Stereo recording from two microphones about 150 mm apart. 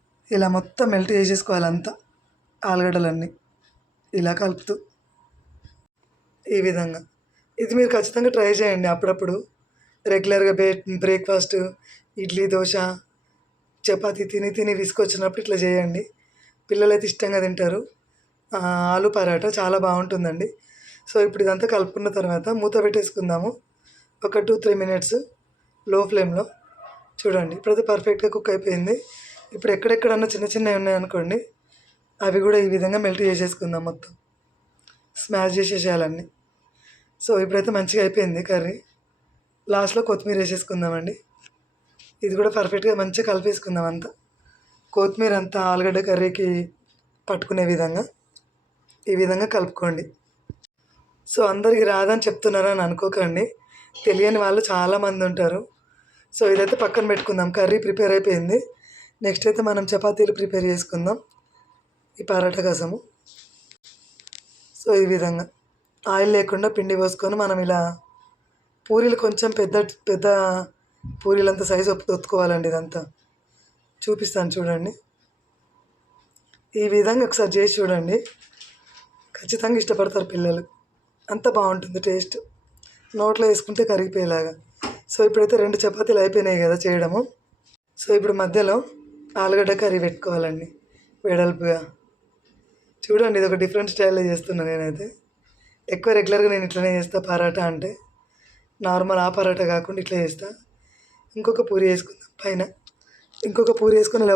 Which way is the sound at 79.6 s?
10° left (ahead or behind).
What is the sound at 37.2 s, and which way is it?
A man's voice, 10° left (ahead or behind).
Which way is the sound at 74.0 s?
15° left (ahead or behind).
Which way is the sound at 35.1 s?
10° left (ahead or behind).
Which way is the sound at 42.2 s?
10° left (ahead or behind).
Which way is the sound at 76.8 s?
15° left (ahead or behind).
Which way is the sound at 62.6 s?
20° left (ahead or behind).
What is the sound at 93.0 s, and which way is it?
A man's voice, 10° left (ahead or behind).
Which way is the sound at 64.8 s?
20° left (ahead or behind).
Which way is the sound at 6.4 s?
10° left (ahead or behind).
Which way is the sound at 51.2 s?
10° left (ahead or behind).